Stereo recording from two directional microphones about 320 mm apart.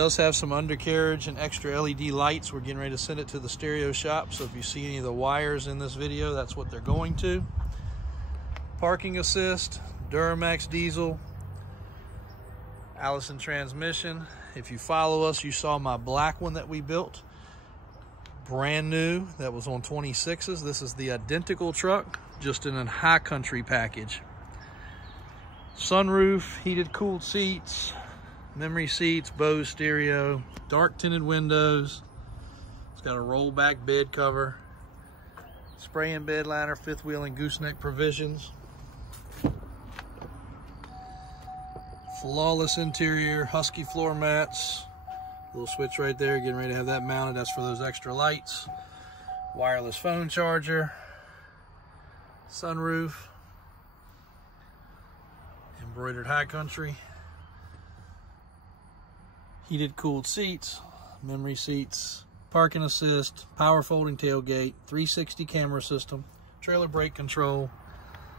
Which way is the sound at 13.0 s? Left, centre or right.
Centre.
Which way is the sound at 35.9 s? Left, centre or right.
Centre.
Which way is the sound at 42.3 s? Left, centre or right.
Centre.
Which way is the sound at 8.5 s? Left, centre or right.
Centre.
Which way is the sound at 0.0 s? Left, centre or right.
Centre.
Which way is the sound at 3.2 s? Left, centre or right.
Centre.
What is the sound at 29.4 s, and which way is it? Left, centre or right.
Speech, centre.